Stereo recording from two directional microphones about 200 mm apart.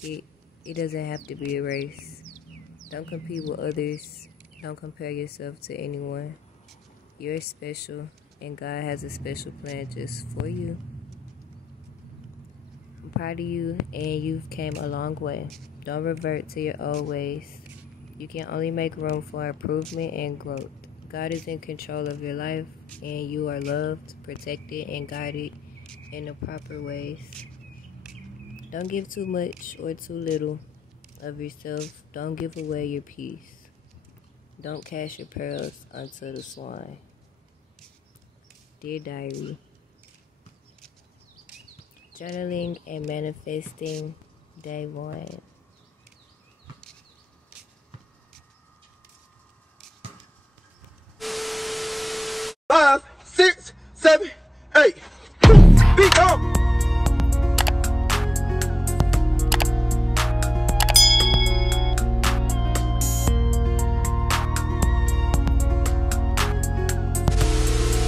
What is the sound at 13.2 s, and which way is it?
Speech, 50° left (ahead or behind).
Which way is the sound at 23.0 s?
45° left (ahead or behind).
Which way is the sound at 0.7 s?
50° left (ahead or behind).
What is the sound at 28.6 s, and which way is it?
Speech, 40° left (ahead or behind).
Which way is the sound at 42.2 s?
40° left (ahead or behind).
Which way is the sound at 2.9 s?
50° left (ahead or behind).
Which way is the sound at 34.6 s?
40° left (ahead or behind).